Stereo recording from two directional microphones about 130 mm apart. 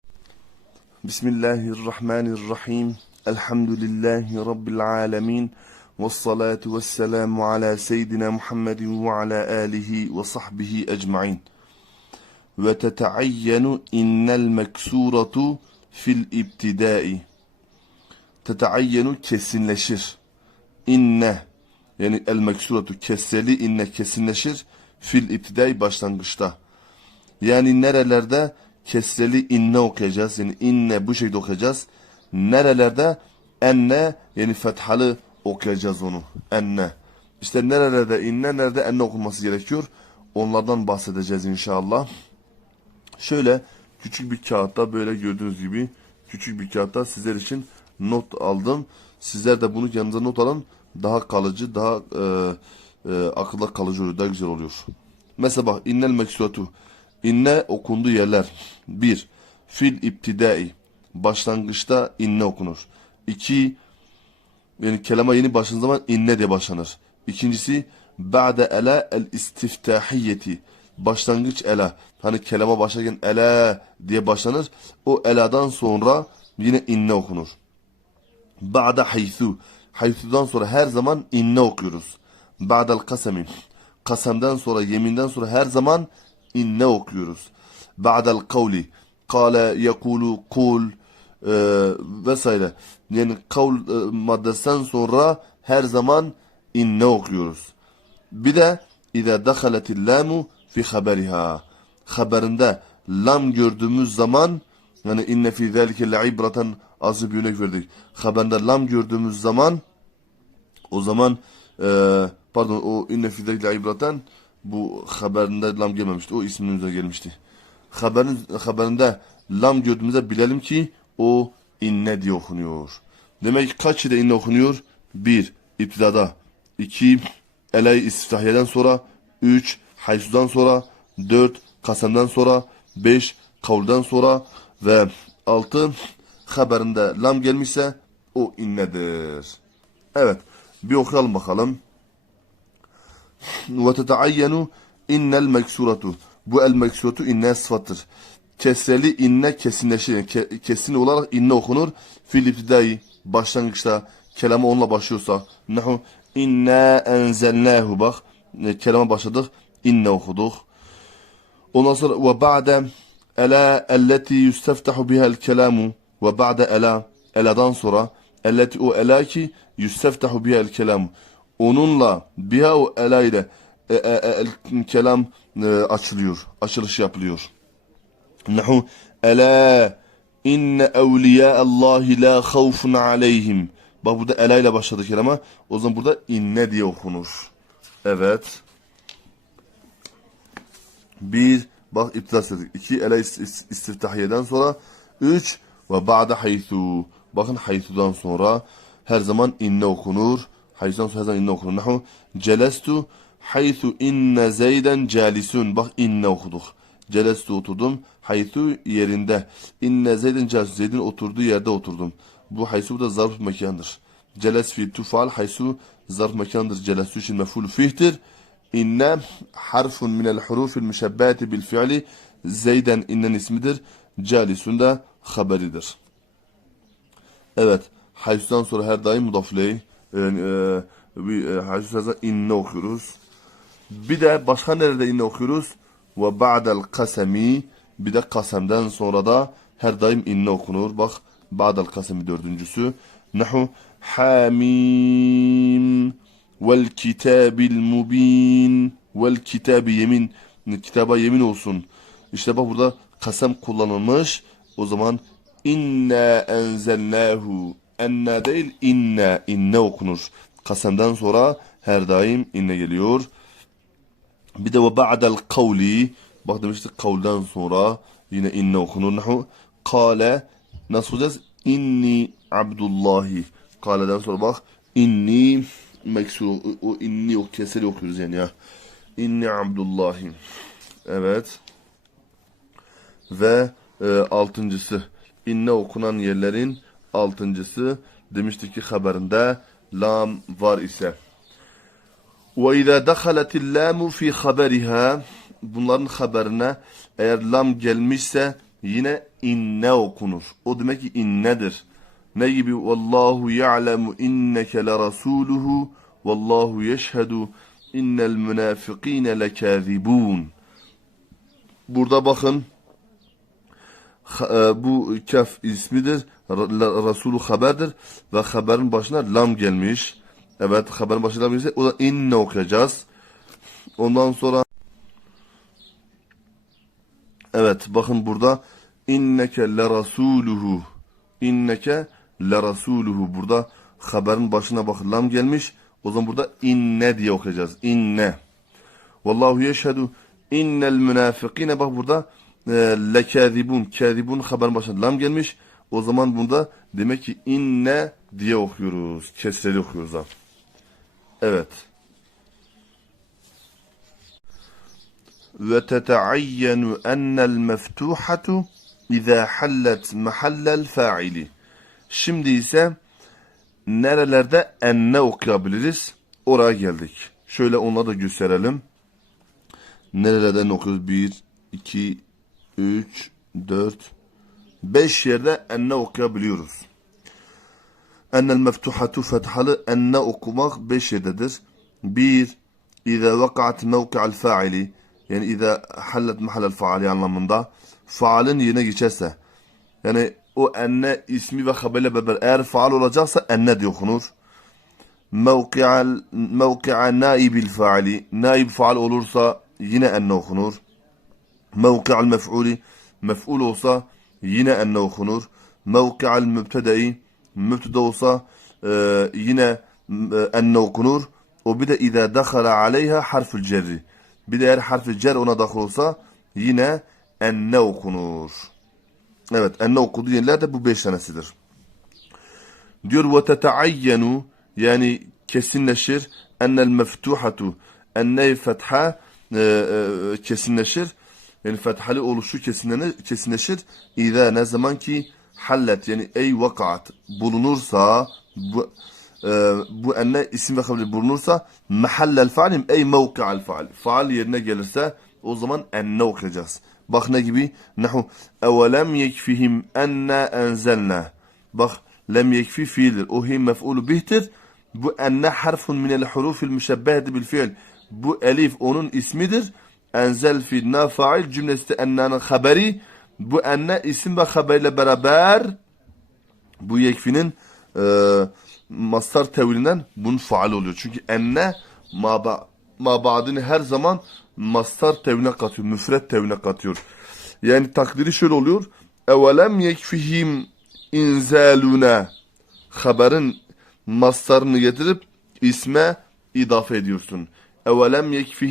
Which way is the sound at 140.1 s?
20° left (ahead or behind).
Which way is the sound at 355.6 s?
Centre (ahead or behind).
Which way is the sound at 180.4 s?
60° left (ahead or behind).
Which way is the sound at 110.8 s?
40° left (ahead or behind).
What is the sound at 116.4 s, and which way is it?
A man's voice, 45° left (ahead or behind).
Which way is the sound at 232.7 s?
20° left (ahead or behind).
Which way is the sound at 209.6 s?
40° left (ahead or behind).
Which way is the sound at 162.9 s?
40° left (ahead or behind).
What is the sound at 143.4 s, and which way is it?
A man's voice, 30° left (ahead or behind).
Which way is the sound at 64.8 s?
40° left (ahead or behind).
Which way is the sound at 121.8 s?
30° left (ahead or behind).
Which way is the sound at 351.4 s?
15° left (ahead or behind).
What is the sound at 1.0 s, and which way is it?
Speech, 25° left (ahead or behind).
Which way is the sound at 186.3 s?
30° left (ahead or behind).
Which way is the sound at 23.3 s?
35° left (ahead or behind).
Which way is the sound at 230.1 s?
20° left (ahead or behind).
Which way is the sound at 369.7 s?
40° left (ahead or behind).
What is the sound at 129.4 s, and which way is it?
A man's voice, 90° left.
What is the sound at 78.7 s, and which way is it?
Speech, 40° left (ahead or behind).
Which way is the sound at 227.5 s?
45° left (ahead or behind).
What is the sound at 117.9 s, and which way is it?
A man's voice, 25° left (ahead or behind).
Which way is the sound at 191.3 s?
20° left (ahead or behind).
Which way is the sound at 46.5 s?
20° left (ahead or behind).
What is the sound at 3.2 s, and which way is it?
Speech, 25° left (ahead or behind).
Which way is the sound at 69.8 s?
45° left (ahead or behind).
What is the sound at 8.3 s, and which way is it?
Speech, centre (ahead or behind).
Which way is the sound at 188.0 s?
5° left (ahead or behind).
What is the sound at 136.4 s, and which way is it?
A man's voice, 35° left (ahead or behind).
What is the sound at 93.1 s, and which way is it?
Speech, 40° left (ahead or behind).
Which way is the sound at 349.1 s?
15° left (ahead or behind).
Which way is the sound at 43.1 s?
35° left (ahead or behind).